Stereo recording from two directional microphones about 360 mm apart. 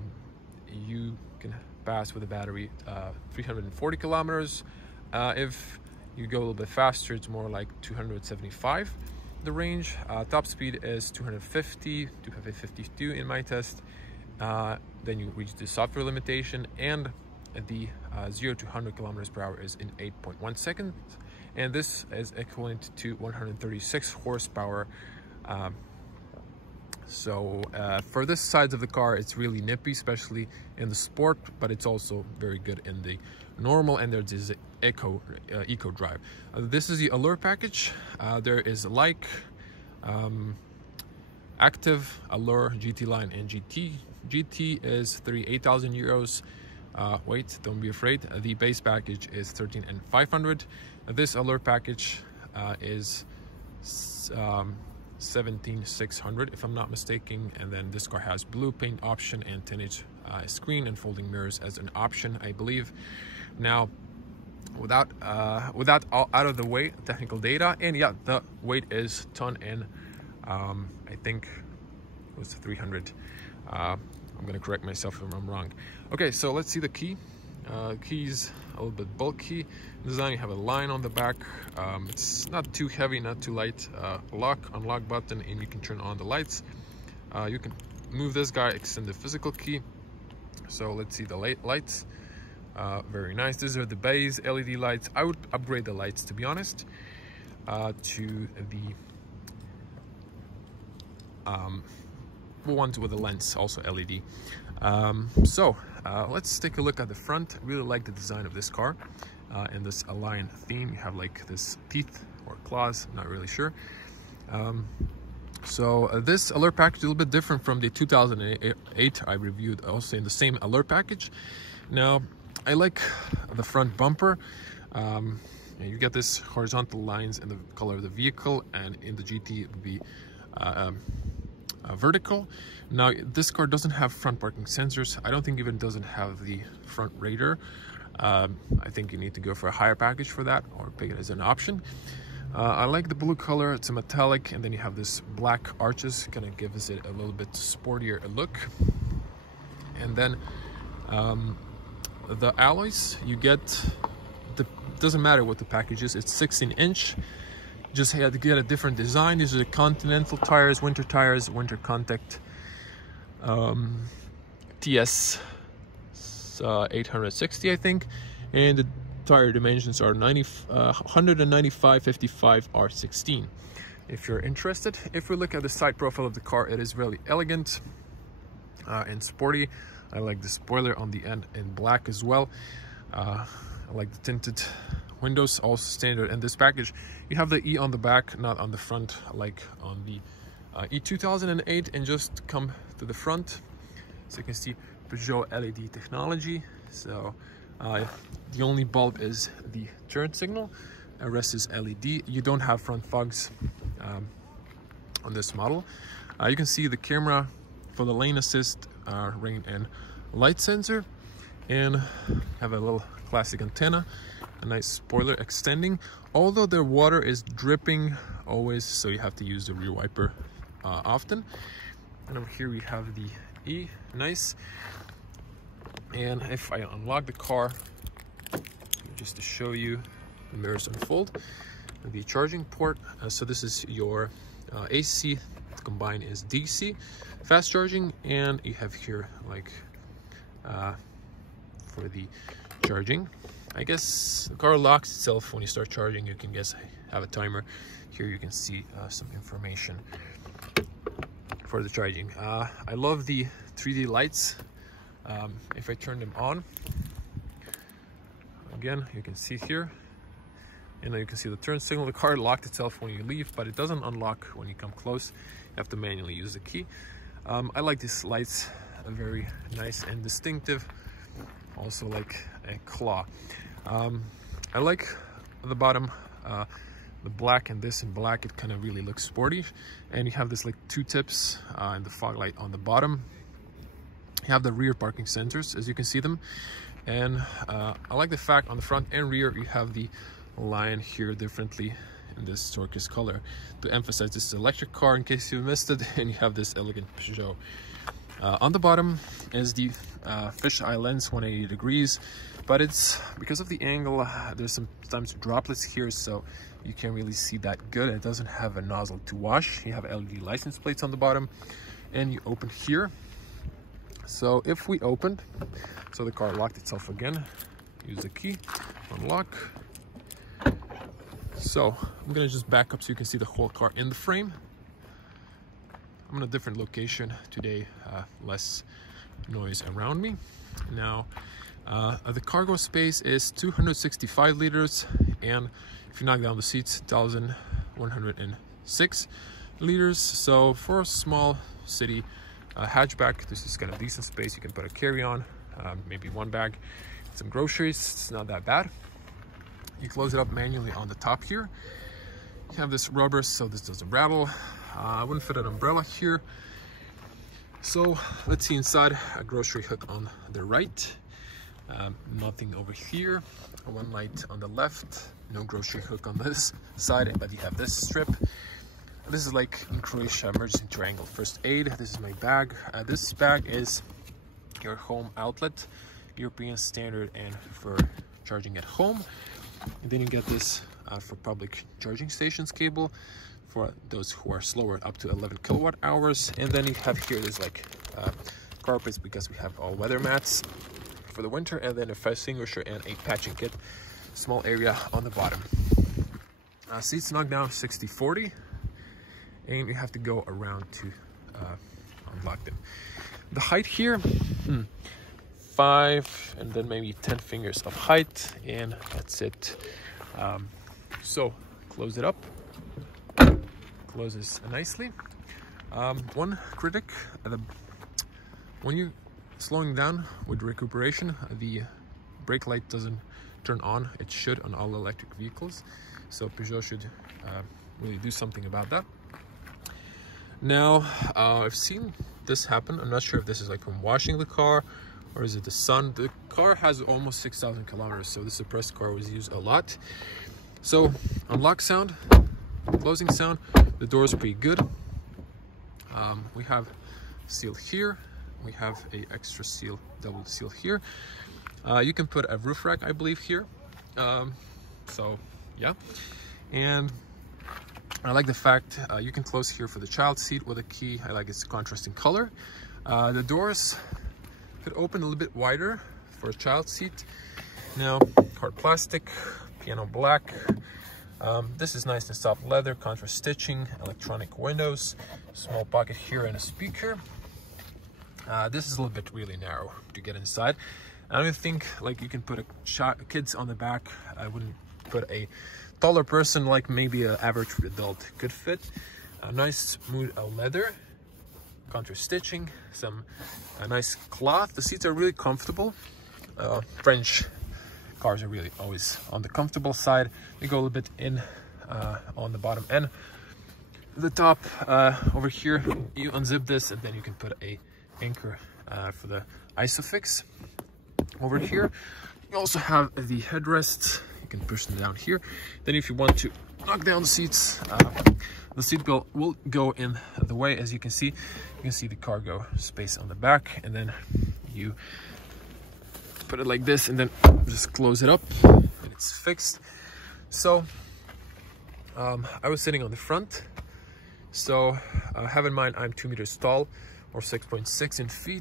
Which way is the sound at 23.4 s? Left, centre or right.
Centre.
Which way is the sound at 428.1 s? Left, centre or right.
Centre.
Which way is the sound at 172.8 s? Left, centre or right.
Centre.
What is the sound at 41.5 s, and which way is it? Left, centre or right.
Speech, centre.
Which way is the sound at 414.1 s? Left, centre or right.
Centre.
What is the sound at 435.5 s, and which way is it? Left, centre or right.
Speech, centre.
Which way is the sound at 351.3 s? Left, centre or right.
Centre.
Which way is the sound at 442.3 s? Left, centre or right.
Centre.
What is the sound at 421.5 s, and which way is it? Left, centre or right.
Speech, centre.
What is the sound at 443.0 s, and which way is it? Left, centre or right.
Speech, centre.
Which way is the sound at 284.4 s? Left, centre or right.
Centre.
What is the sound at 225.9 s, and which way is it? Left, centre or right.
Speech, centre.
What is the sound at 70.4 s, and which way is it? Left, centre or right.
Speech, centre.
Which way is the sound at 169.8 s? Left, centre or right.
Centre.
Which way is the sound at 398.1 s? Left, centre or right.
Centre.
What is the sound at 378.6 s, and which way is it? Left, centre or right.
Speech, centre.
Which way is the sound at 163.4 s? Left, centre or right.
Centre.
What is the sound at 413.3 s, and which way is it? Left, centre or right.
Vehicle, centre.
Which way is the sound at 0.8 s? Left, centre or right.
Centre.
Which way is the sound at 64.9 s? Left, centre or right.
Centre.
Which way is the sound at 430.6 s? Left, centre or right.
Centre.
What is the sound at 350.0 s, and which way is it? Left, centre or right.
Speech, centre.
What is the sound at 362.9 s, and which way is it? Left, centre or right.
Speech, centre.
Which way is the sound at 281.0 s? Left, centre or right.
Centre.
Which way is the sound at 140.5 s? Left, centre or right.
Centre.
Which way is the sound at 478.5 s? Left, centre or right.
Centre.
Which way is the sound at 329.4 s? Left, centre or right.
Centre.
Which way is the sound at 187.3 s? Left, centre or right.
Centre.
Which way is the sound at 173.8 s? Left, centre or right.
Centre.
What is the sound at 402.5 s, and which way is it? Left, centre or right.
Speech, centre.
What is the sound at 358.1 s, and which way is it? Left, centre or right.
Speech, centre.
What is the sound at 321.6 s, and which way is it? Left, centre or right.
Speech, centre.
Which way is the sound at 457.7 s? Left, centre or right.
Centre.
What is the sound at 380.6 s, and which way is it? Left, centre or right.
Speech, centre.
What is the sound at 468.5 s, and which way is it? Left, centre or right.
Speech, centre.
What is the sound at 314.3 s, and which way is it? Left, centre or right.
Speech, centre.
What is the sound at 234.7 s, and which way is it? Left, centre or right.
Speech, centre.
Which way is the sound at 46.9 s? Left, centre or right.
Centre.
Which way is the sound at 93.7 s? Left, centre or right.
Centre.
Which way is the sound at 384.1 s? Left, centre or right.
Centre.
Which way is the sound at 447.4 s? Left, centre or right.
Centre.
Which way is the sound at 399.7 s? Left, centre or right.
Centre.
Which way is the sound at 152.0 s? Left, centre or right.
Centre.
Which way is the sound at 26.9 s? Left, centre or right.
Centre.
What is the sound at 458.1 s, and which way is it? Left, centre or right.
Speech, centre.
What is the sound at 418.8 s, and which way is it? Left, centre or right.
Speech, centre.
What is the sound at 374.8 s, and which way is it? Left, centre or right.
Speech, centre.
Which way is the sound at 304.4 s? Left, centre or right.
Centre.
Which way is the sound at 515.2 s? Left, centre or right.
Centre.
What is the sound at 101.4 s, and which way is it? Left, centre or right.
Speech, centre.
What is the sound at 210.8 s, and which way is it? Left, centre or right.
Speech, centre.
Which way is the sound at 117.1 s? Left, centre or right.
Centre.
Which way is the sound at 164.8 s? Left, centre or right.
Centre.